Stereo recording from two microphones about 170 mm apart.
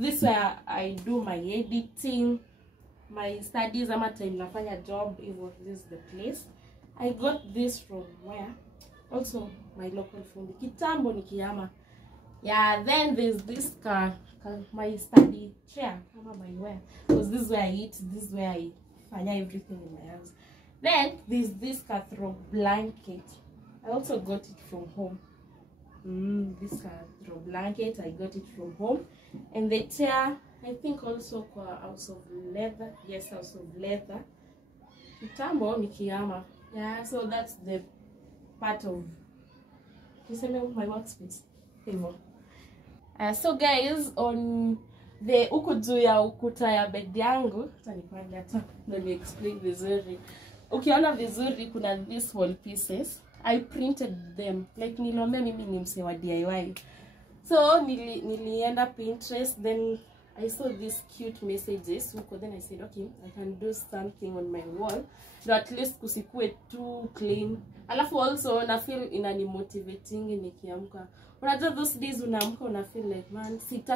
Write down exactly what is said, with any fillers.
This is where I do my editing, my studies, ama time nafanya job. This is the place. I got this from where? Also my local fundi kitambo nikiyama. Yeah, then there's this car, my study chair, ama my where, because this is where I eat, this is where I fanya everything in my house. Then there's this Cathro blanket. I also got it from home. Mm, this Cathro blanket, I got it from home. And the chair, I think also House of Leather. Yes, House of Leather. Kitambo nikiyama. Yeah, so that's the part of my workspace. Uh, so guys, on the ukudu ya ukuta ya bed yangu, tanipande hata let me explain vizuri. Ukiona vizuri kuna these wall pieces. I printed them. Like nilomea mimi ni mse wa D I Y. So nili nilienda Pinterest, then I saw these cute messages. So then I said, okay, I can do something on my wall. So at least kusikue too clean. Alafu also na feel inani motivating nikiamka. Unajua those days unaamka una feel like man sita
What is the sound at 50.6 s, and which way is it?
A woman's voice, 20° left (ahead or behind).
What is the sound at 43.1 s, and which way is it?
A woman's voice, 5° right (ahead or behind).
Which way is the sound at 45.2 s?
15° left (ahead or behind).